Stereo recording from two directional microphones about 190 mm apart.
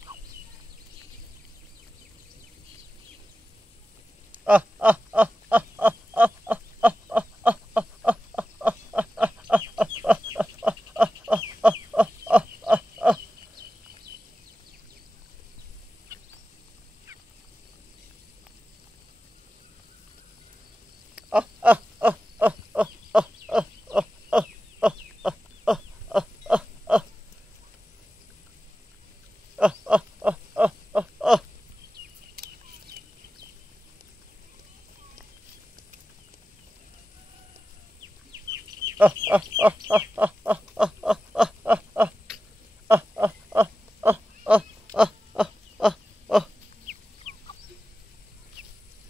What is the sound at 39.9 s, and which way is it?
Quack, 10° right (ahead or behind).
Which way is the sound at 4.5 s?
5° right (ahead or behind).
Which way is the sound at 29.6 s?
5° right (ahead or behind).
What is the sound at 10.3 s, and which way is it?
Frog, 10° right (ahead or behind).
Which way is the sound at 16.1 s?
20° right (ahead or behind).